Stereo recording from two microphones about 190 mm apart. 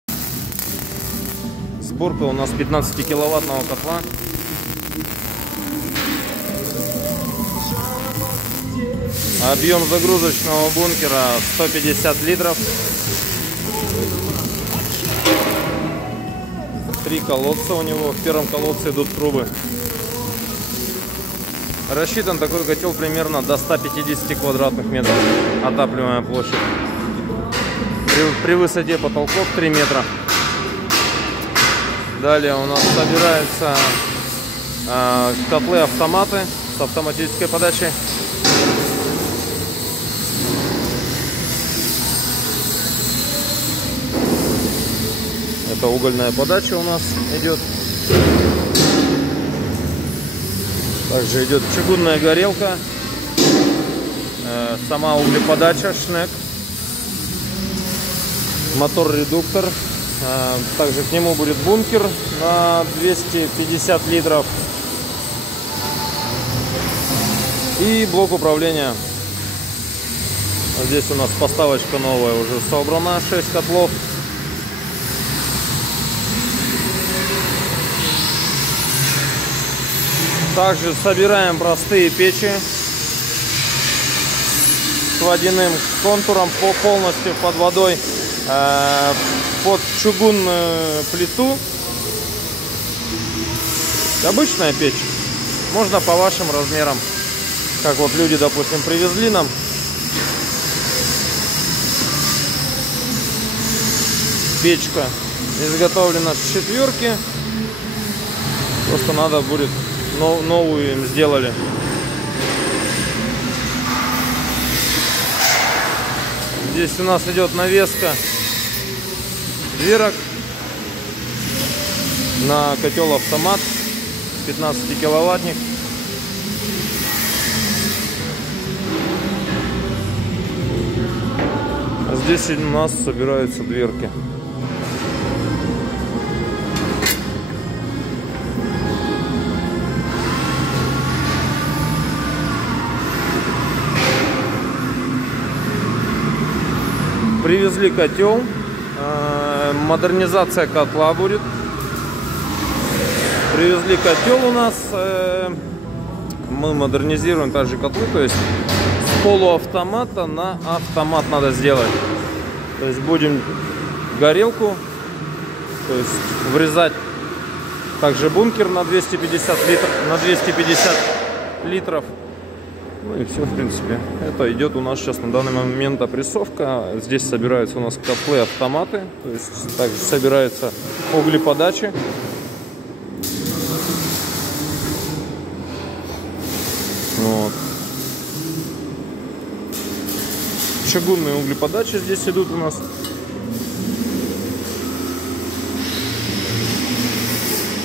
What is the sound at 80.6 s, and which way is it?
Speech, 5° left (ahead or behind).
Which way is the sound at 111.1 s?
5° left (ahead or behind).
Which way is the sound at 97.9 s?
15° left (ahead or behind).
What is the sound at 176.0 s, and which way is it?
Speech, 10° left (ahead or behind).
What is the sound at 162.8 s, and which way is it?
Speech, 15° left (ahead or behind).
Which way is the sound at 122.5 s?
10° left (ahead or behind).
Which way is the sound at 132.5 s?
5° left (ahead or behind).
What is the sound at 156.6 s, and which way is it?
Speech, 10° left (ahead or behind).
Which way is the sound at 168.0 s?
5° left (ahead or behind).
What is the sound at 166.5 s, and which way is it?
Speech, 5° left (ahead or behind).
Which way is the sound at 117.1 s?
5° left (ahead or behind).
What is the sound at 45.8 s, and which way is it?
Speech, 15° left (ahead or behind).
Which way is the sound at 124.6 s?
10° left (ahead or behind).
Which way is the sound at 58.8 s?
10° left (ahead or behind).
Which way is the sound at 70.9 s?
10° left (ahead or behind).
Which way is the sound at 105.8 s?
10° left (ahead or behind).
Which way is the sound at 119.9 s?
5° left (ahead or behind).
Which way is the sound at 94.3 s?
10° left (ahead or behind).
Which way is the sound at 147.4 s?
10° left (ahead or behind).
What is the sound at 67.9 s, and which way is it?
Speech, 10° left (ahead or behind).